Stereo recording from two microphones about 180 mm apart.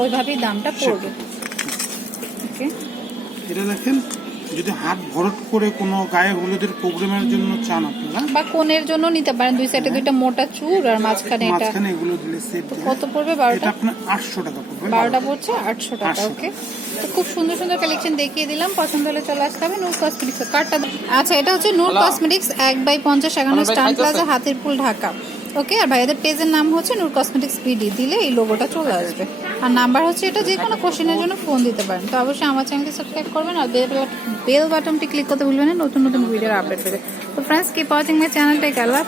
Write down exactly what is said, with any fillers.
ওইভাবেই দামটা পড়বে। ওকে, এটা দেখেন যদি হাত ভরট করে কোনো গায়ে হলুদের প্রোগ্রামের জন্য চান আপনারা, বা কোণের জন্য নিতে পারেন। দুই সাইডে দুইটা মোটা চূড় আর মাঝখানে এটা, মাঝখানে এগুলো দিলে সেট কত পড়বে? বারোটা আপনার আটশো টাকা পড়বে। বারোটা পড়ছে আটশো টাকা। ওকে, তো খুব সুন্দর সুন্দর কালেকশন দেখিয়ে দিলাম। পছন্দ হলে চলে আসতে হবে নূর কসমেটিক্স কার্ডটা। আচ্ছা, এটা হচ্ছে নূর কসমেটিক্স এক বাই পঞ্চাশ এগারো স্টান প্লাজা হাতির পুল ঢাকা। ওকে, আর ভাইয়াদের পেজের নাম হচ্ছে নূর কসমেটিক্স বিডি, দিলে এই লোগোটা চলে আসবে। আর নাম্বার হচ্ছে এটা, যে কোনো কোশ্চেনের জন্য ফোন দিতে পারেন। তো অবশ্যই আমার চ্যানেলকে সাবস্ক্রাইব করবেন আর বেল বাটনটি ক্লিক করতে ভুলবেন না নতুন নতুন ভিডিওর আপডেট পেতে। তো friends, keep watching my channel. Take care.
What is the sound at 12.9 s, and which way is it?
A woman's voice, 5° right (ahead or behind).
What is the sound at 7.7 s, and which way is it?
A woman's voice, 10° right (ahead or behind).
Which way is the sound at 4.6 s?
15° right (ahead or behind).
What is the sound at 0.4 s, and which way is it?
Speech, 15° right (ahead or behind).